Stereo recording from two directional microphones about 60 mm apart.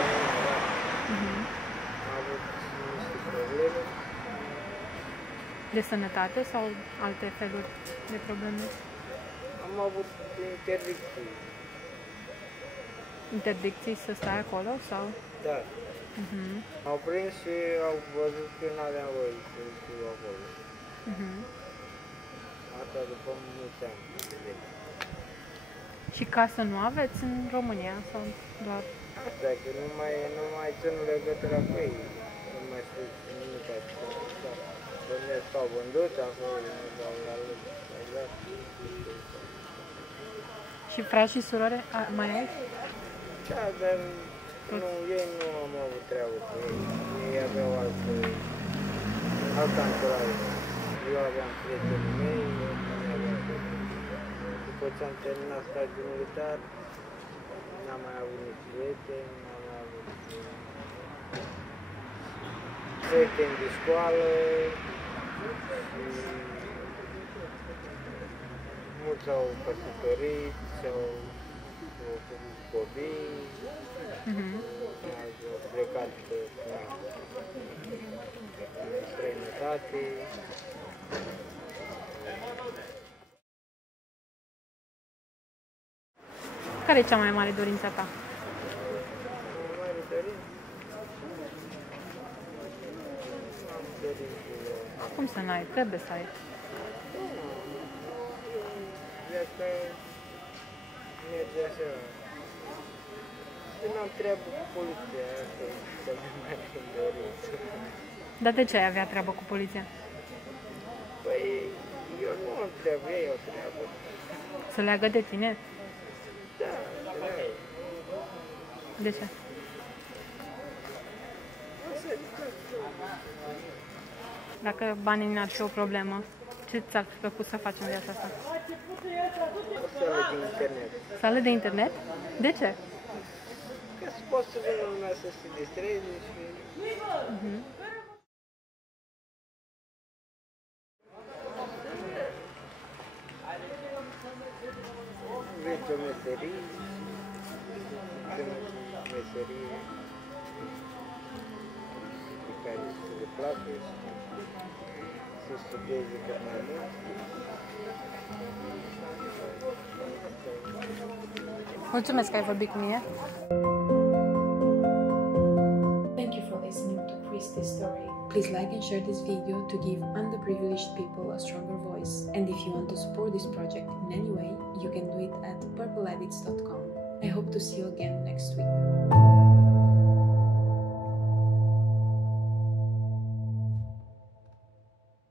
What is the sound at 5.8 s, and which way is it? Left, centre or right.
Speech, left.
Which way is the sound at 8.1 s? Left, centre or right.
Centre.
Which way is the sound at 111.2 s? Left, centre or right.
Centre.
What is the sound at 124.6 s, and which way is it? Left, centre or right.
Speech, left.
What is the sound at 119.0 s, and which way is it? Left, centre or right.
A woman's voice, left.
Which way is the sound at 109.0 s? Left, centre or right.
Left.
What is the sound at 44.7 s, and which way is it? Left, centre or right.
A woman's voice, left.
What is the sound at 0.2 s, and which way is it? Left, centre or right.
Vehicle, left.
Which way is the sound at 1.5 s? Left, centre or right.
Centre.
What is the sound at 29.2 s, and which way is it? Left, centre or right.
Speech, centre.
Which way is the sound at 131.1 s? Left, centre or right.
Left.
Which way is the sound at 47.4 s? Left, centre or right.
Right.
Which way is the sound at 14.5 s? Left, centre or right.
Left.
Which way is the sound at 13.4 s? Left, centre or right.
Left.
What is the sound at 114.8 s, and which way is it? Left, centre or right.
Speech, left.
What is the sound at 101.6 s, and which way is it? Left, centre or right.
Speech, centre.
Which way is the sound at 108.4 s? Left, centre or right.
Left.